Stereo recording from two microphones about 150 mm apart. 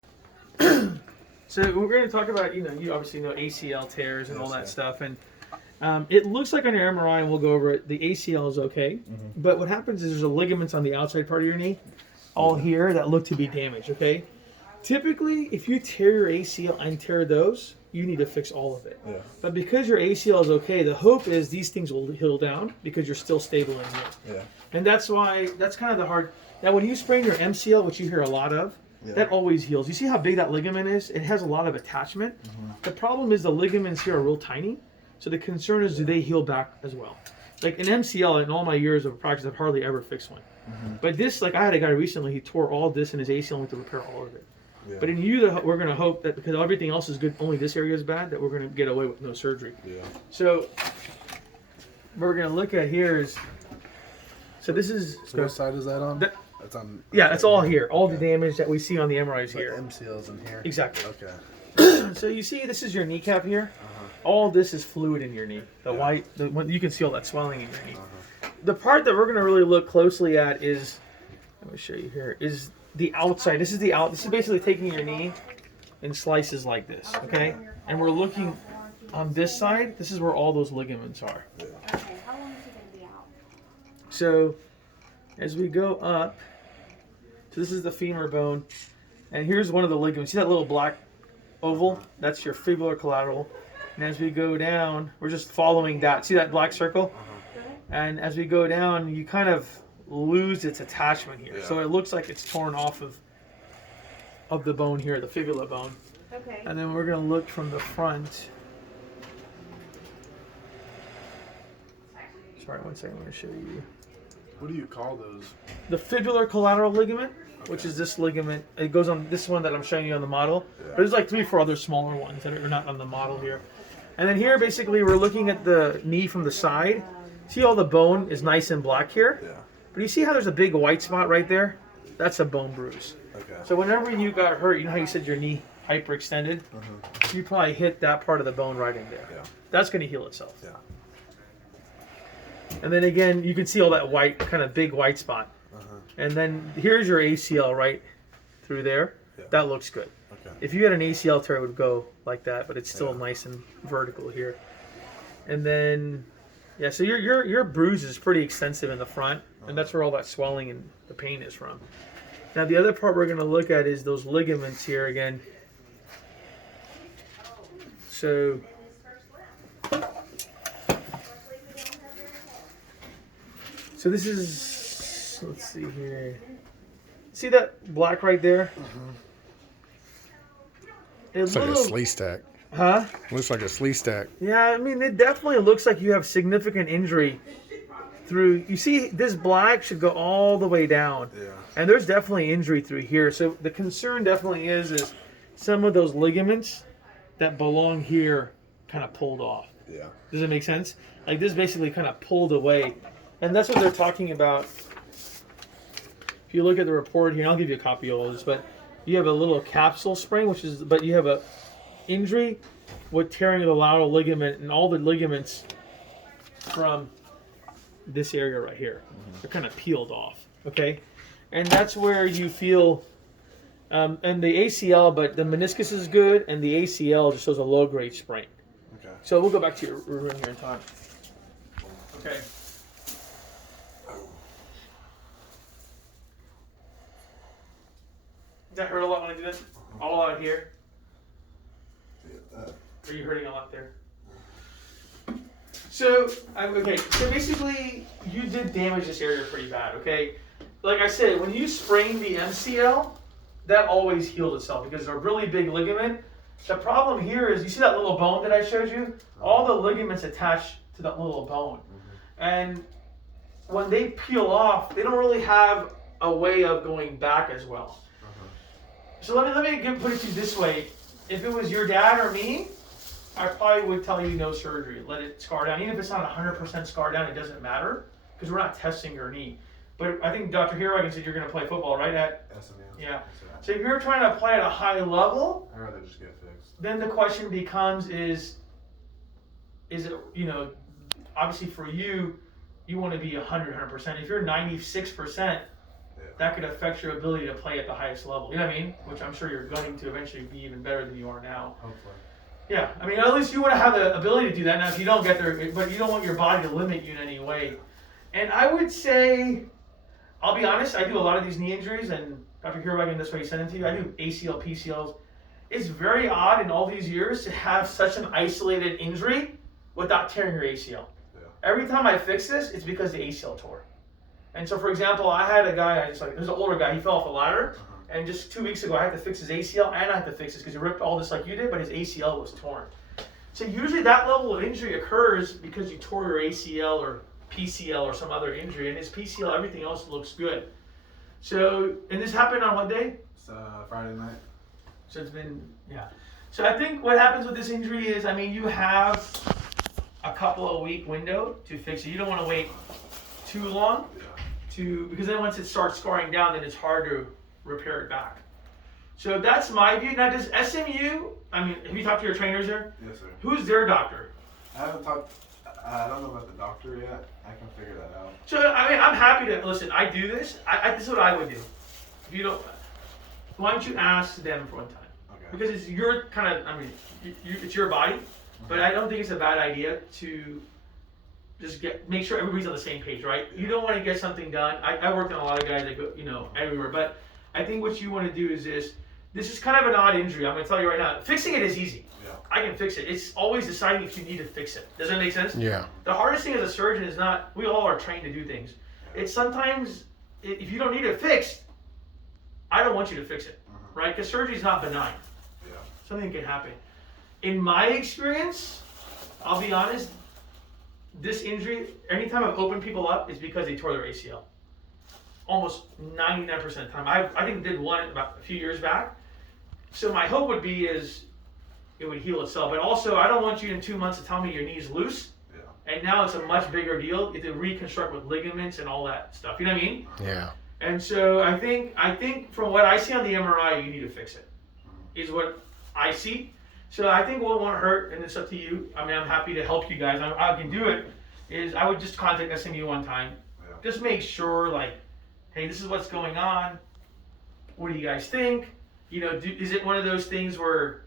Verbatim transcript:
So we're going to talk about, you know, you obviously know A C L tears and all that stuff, and um, it looks like on your M R I, and we'll go over it, the A C L is okay, mm-hmm. but what happens is there's a ligaments on the outside part of your knee, all here, that look to be damaged, okay? Typically, if you tear your A C L and tear those, you need to fix all of it. Yeah. But because your A C L is okay, the hope is these things will heal down because you're still stable in here. Yeah. And that's why, that's kind of the hard, now when you sprain your M C L, which you hear a lot of, yeah. that always heals. You see how big that ligament is? It has a lot of attachment. Mm-hmm. The problem is the ligaments here are real tiny. So the concern is, do they heal back as well? Like an M C L, in all my years of practice, I've hardly ever fixed one. Mm-hmm. But this, like I had a guy recently, he tore all this in his A C L and went to repair all of it. Yeah. But in you, we're going to hope that because everything else is good, only this area is bad, that we're going to get away with no surgery. Yeah. So what we're going to look at here is, so this is... So what side is that on? That, that's on... Yeah, that's all here. All okay. the damage that we see on the M R Is here. M C Ls in here? Exactly. Okay. So you see, this is your kneecap here. Uh-huh. All this is fluid in your knee. The yeah. white, the, you can see all that swelling in your knee. Uh-huh. The part that we're going to really look closely at is, let me show you here, is the outside. This is the out. This is basically taking your knee in slices like this, okay? And we're looking on this side. This is where all those ligaments are. Okay. How long is it going to be out? So as we go up, so this is the femur bone, and here's one of the ligaments. See that little black oval? That's your fibular collateral. And as we go down, we're just following that. See that black circle? Uh-huh. And as we go down, you kind of lose its attachment here. Yeah. So it looks like it's torn off of of the bone here, the fibula bone. Okay. And then we're going to look from the front. Sorry, one second. I'm going to show you. What do you call those? The fibular collateral ligament, okay. which is this ligament. It goes on this one that I'm showing you on the model. Yeah. But there's like three, four other smaller ones that are not on the model here. And then here, basically, we're looking at the knee from the side. See all the bone is nice and black here? Yeah. But you see how there's a big white spot right there? That's a bone bruise. Okay. So whenever you got hurt, you know how you said your knee hyperextended? Uh-huh. You probably hit that part of the bone right in there. Yeah. That's going to heal itself. Yeah. And then again, you can see all that white, kind of big white spot. Uh-huh. And then here's your A C L right through there. Yeah. That looks good. Okay. If you had an A C L tear, it would go like that, but it's still yeah. nice and vertical here. And then, yeah, so your your your bruise is pretty extensive in the front, uh-huh. and that's where all that swelling and the pain is from. Now the other part we're going to look at is those ligaments here again. So So this is, let's see here. See that black right there? Mm-hmm. It looks little, like a slee stack. Huh? Looks like a slee stack. Yeah, I mean, it definitely looks like you have significant injury through, you see this black should go all the way down. Yeah. And there's definitely injury through here. So the concern definitely is, is some of those ligaments that belong here kind of pulled off. Yeah. Does it make sense? Like this basically kind of pulled away. And that's what they're talking about. If you look at the report here, I'll give you a copy of all this, but you have a little capsule sprain, which is, but you have a injury with tearing of the lateral ligament, and all the ligaments from this area right here mm-hmm. are kind of peeled off, okay? And that's where you feel, um, and the A C L, but the meniscus is good, and the A C L just shows a low-grade sprain. Okay. So we'll go back to your room here in time. Okay. That hurt a lot when I did it? All out here? Get that. Or are you hurting a lot there? So, okay, so basically, you did damage this area pretty bad, okay? Like I said, when you sprained the M C L, that always healed itself because it's a really big ligament. The problem here is, you see that little bone that I showed you? All the ligaments attach to that little bone. Mm-hmm. And when they peel off, they don't really have a way of going back as well. Uh-huh. So let me, let me give, put it to you this way. If it was your dad or me, I probably would tell you no surgery. Let it scar down. Even if it's not one hundred percent scar down, it doesn't matter because we're not testing your knee. But I think Doctor Hero said you're going to play football, right? At S M U. Yeah. So if you're trying to play at a high level, I'd rather just get fixed. Then the question becomes: Is is it you know? Obviously, for you, you want to be one hundred percent. If you're ninety-six percent, yeah. that could affect your ability to play at the highest level. You know what I mean? Which I'm sure you're going to eventually be even better than you are now. Hopefully. Yeah, I mean, at least you want to have the ability to do that. Now, if you don't get there, but you don't want your body to limit you in any way. And I would say, I'll be honest, I do a lot of these knee injuries, and Doctor Hierwagen, that's why he sent it to you. I do A C L, P C Ls. It's very odd in all these years to have such an isolated injury without tearing your A C L. Yeah. Every time I fix this, it's because the A C L tore. And so, for example, I had a guy, I just like, there's an older guy, he fell off a ladder. Uh-huh. And just two weeks ago, I had to fix his A C L, and I had to fix this because he ripped all this like you did, but his A C L was torn. So usually that level of injury occurs because you tore your A C L or P C L or some other injury, and his P C L, everything else looks good. So, and this happened on what day? It's uh, Friday night. So it's been, yeah. So I think what happens with this injury is, I mean, you have a couple of week window to fix it. You don't want to wait too long, yeah. to because then once it starts scarring down, then it's hard to repair it back. So that's my view. Now, does S M U, I mean, have you talked to your trainers there? Yes, sir. Who's their doctor? I haven't talked, I don't know about the doctor yet. I can figure that out. So, I mean, I'm happy to, listen, I do this. I, I, this is what I would do. If you don't, why don't you ask them for one time? Okay. Because it's your kind of, I mean, you, you, it's your body, mm-hmm. but I don't think it's a bad idea to just get, make sure everybody's on the same page, right? You don't want to get something done. I, I worked on a lot of guys that go, you know, everywhere, but I think what you want to do is this. This is kind of an odd injury. I'm going to tell you right now. Fixing it is easy. Yeah. I can fix it. It's always deciding if you need to fix it. Does that make sense? Yeah. The hardest thing as a surgeon is not, we all are trained to do things. It's sometimes, if you don't need it fixed, I don't want you to fix it, uh-huh. right? Because surgery is not benign. Yeah. Something can happen. In my experience, I'll be honest, this injury, anytime I've opened people up, it's because they tore their A C L. Almost ninety-nine percent of the time. I, I think did one about a few years back. So my hope would be is it would heal itself. But also, I don't want you in two months to tell me your knee's loose. Yeah. And now it's a much bigger deal. You have to reconstruct with ligaments and all that stuff. You know what I mean? Yeah. And so I think I think from what I see on the M R I, you need to fix it. Is what I see. So I think what won't hurt, and it's up to you. I mean, I'm happy to help you guys. I, I can do it. Is I would just contact S M U one time. Yeah. Just make sure, like, hey, this is what's going on. What do you guys think? You know, do, is it one of those things where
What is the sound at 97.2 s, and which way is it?
Speech, 15° left (ahead or behind).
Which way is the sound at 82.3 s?
10° left (ahead or behind).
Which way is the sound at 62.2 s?
30° left (ahead or behind).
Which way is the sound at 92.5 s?
30° left (ahead or behind).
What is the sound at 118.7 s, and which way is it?
Speech, 25° left (ahead or behind).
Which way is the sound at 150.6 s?
20° left (ahead or behind).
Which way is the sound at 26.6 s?
45° left (ahead or behind).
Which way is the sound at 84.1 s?
35° left (ahead or behind).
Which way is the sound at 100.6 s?
10° left (ahead or behind).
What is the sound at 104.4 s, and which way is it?
Speech, 25° left (ahead or behind).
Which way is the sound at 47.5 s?
30° left (ahead or behind).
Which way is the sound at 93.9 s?
20° left (ahead or behind).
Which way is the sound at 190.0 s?
20° left (ahead or behind).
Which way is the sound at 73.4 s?
30° left (ahead or behind).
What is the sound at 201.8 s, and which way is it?
Speech, 75° left (ahead or behind).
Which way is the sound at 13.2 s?
45° left (ahead or behind).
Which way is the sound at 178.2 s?
20° left (ahead or behind).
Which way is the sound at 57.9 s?
30° right (ahead or behind).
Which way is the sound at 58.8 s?
10° left (ahead or behind).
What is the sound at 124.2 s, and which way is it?
Speech, 25° left (ahead or behind).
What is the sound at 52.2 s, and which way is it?
Speech, 20° left (ahead or behind).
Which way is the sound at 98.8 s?
25° left (ahead or behind).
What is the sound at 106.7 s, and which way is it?
Speech, 30° left (ahead or behind).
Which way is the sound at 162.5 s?
20° left (ahead or behind).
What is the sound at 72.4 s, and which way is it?
Speech, 30° left (ahead or behind).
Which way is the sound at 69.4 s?
25° left (ahead or behind).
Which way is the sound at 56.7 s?
15° left (ahead or behind).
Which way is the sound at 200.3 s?
50° left (ahead or behind).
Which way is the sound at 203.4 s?
30° left (ahead or behind).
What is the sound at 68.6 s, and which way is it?
Speech, 15° left (ahead or behind).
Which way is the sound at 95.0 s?
25° left (ahead or behind).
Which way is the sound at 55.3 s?
30° left (ahead or behind).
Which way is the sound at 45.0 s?
30° left (ahead or behind).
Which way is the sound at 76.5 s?
55° left (ahead or behind).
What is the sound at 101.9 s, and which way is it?
Speech, 25° left (ahead or behind).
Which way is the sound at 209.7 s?
45° left (ahead or behind).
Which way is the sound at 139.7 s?
25° left (ahead or behind).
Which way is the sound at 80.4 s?
50° left (ahead or behind).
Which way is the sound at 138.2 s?
20° left (ahead or behind).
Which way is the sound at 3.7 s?
20° left (ahead or behind).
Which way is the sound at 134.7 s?
25° left (ahead or behind).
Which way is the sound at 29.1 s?
25° left (ahead or behind).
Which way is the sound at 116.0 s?
35° left (ahead or behind).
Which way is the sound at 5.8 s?
40° left (ahead or behind).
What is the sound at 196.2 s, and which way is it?
Speech, 40° left (ahead or behind).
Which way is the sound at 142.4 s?
20° left (ahead or behind).